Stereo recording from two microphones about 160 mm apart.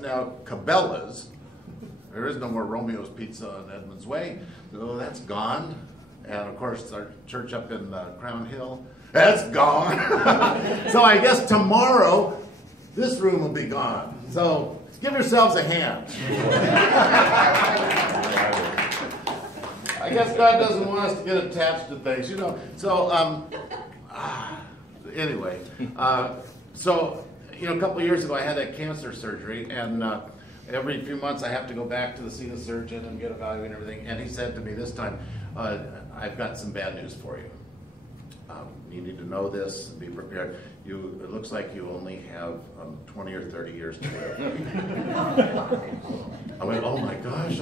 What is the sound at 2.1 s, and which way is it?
A man's voice, 5° left (ahead or behind).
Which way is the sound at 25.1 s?
10° left (ahead or behind).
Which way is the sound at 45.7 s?
55° right (ahead or behind).